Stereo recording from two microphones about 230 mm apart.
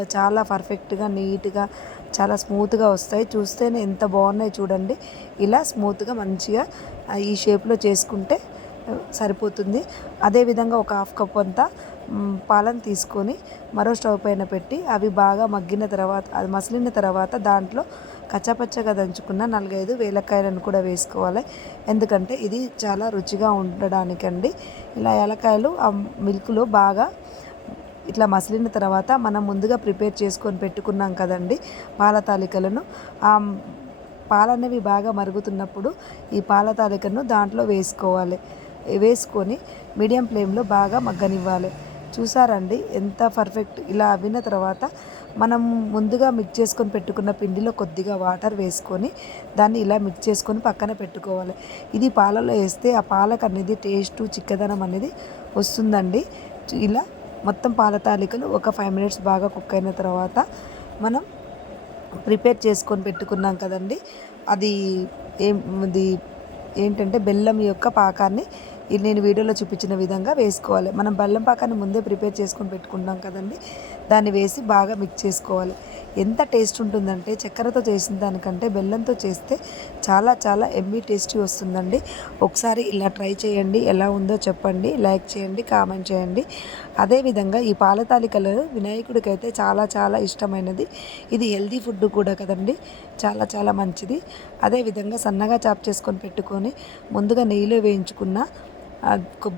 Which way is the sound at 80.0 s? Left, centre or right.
Left.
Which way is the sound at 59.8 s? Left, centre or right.
Left.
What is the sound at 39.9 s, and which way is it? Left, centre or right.
A woman's voice, left.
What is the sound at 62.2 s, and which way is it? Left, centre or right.
Speech, left.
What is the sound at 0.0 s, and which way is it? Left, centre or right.
Speech, left.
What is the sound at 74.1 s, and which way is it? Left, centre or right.
Speech, left.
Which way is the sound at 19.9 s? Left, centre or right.
Left.